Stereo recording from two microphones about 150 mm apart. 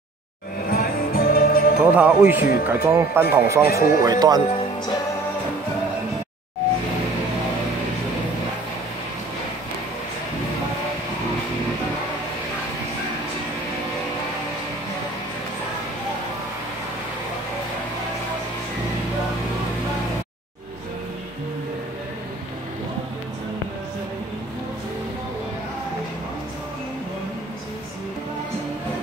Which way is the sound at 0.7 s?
85° left.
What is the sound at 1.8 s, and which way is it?
A man's voice, 10° right (ahead or behind).